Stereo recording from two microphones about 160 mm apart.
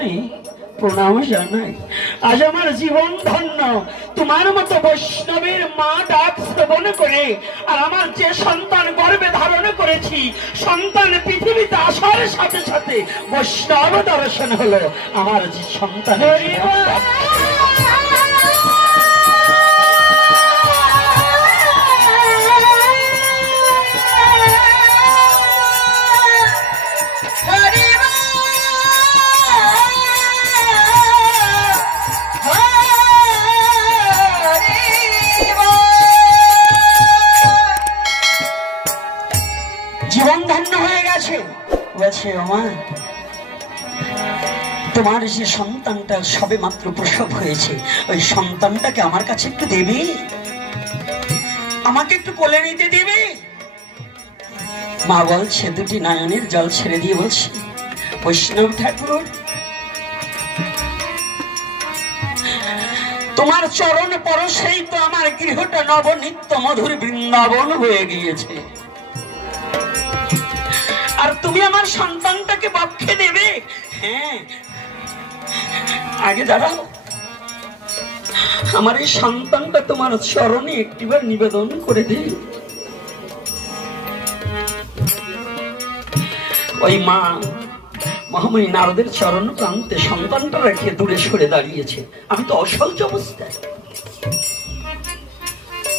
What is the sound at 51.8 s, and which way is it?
Speech, 35° left (ahead or behind).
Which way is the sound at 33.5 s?
40° left (ahead or behind).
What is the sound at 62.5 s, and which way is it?
Speech, 35° left (ahead or behind).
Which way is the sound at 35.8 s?
40° left (ahead or behind).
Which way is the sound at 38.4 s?
Centre (ahead or behind).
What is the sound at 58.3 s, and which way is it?
Speech, 35° left (ahead or behind).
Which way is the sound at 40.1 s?
40° left (ahead or behind).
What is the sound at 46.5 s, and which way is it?
Speech, 35° left (ahead or behind).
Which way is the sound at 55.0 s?
30° left (ahead or behind).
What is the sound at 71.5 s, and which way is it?
Music, 35° left (ahead or behind).